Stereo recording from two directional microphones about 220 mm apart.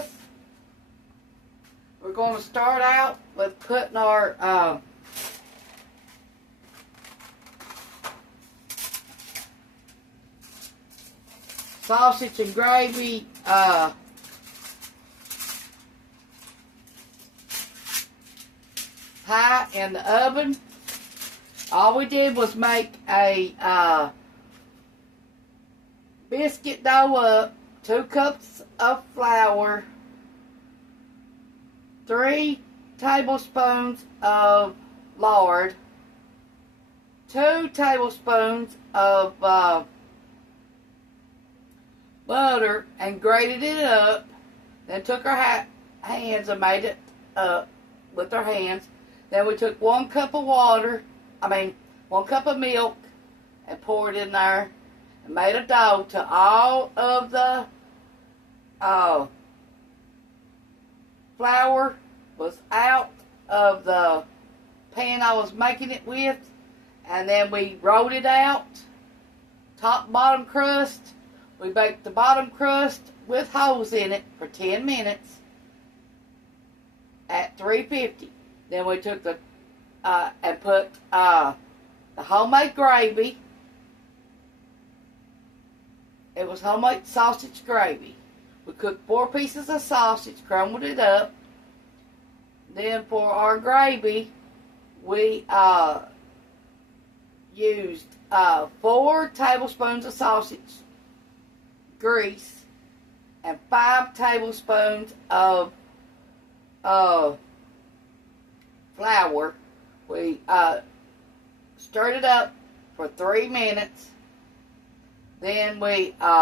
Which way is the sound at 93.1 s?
15° right (ahead or behind).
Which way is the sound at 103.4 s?
15° right (ahead or behind).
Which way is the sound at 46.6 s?
15° right (ahead or behind).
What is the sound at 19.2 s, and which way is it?
Speech, 20° right (ahead or behind).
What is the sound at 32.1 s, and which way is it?
A woman's voice, 15° right (ahead or behind).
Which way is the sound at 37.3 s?
15° right (ahead or behind).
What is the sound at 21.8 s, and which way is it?
Speech, 25° right (ahead or behind).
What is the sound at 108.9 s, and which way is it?
Speech, 15° right (ahead or behind).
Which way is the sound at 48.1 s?
15° right (ahead or behind).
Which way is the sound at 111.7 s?
15° right (ahead or behind).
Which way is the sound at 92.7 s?
15° right (ahead or behind).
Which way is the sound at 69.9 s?
15° right (ahead or behind).